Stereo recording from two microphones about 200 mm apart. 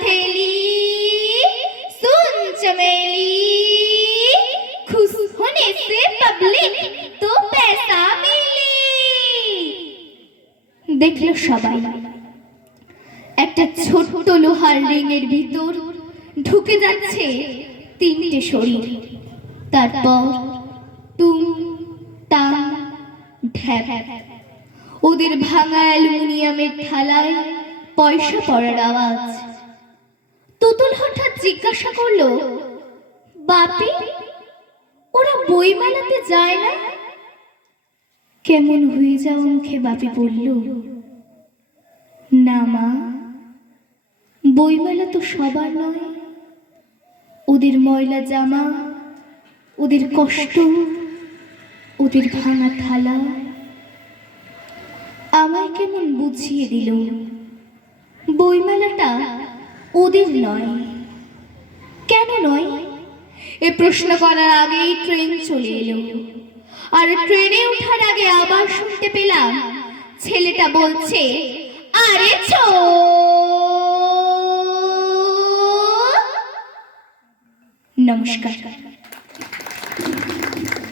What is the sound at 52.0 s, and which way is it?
Speech, 40° right (ahead or behind).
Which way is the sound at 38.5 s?
45° right (ahead or behind).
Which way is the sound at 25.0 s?
35° right (ahead or behind).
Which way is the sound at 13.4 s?
40° right (ahead or behind).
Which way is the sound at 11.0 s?
40° right (ahead or behind).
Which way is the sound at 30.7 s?
40° right (ahead or behind).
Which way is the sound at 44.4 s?
40° right (ahead or behind).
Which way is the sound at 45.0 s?
40° right (ahead or behind).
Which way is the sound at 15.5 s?
40° right (ahead or behind).